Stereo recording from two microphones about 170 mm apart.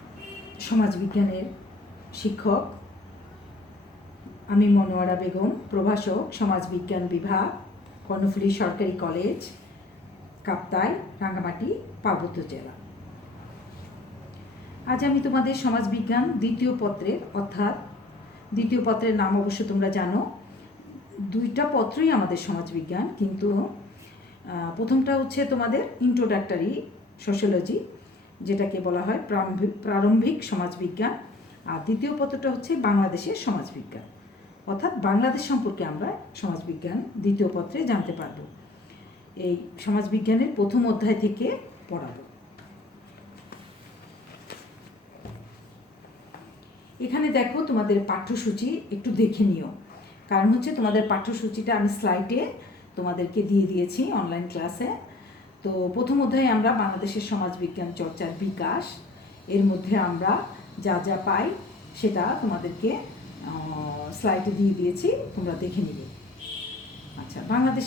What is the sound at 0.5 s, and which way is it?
A woman's voice, 70° left (ahead or behind).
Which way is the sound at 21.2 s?
70° left (ahead or behind).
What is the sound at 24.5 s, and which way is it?
Speech, 70° left (ahead or behind).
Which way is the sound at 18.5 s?
70° left (ahead or behind).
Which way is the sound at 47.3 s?
70° left (ahead or behind).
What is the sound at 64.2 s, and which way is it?
A woman's voice, 70° left (ahead or behind).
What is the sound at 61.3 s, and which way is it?
A woman's voice, 75° left (ahead or behind).